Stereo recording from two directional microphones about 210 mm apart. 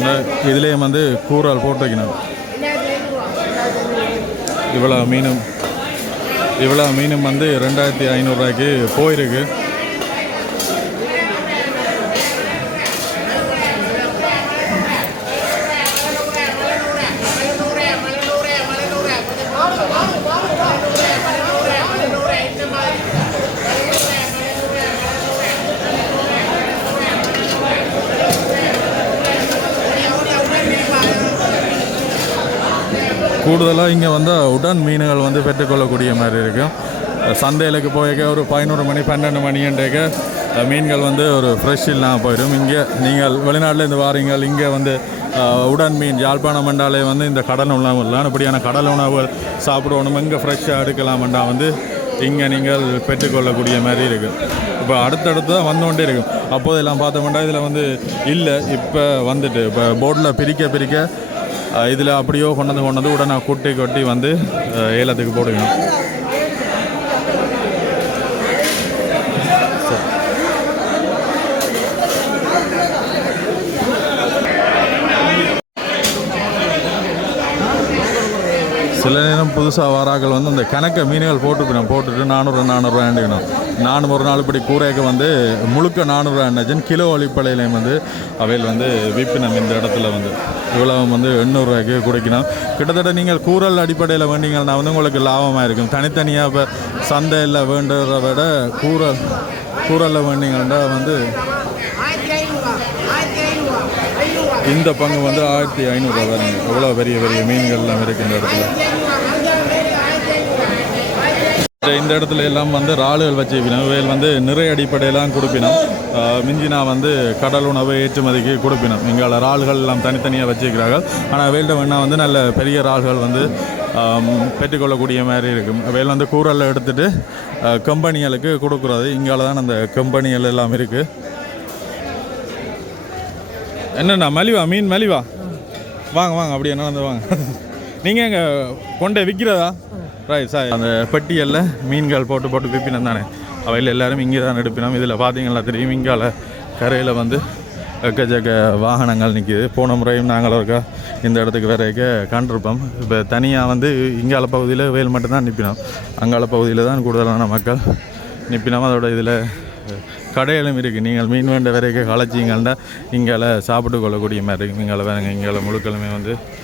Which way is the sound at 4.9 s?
10° left (ahead or behind).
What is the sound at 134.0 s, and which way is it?
A man's voice, 5° left (ahead or behind).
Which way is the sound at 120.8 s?
25° left (ahead or behind).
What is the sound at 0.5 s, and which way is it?
A man's voice, 20° left (ahead or behind).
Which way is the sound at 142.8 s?
Centre (ahead or behind).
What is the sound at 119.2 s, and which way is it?
A man's voice, 20° left (ahead or behind).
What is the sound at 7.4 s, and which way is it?
Speech, 5° left (ahead or behind).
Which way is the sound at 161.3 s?
20° left (ahead or behind).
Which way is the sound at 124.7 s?
25° left (ahead or behind).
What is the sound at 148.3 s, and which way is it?
A man's voice, 20° left (ahead or behind).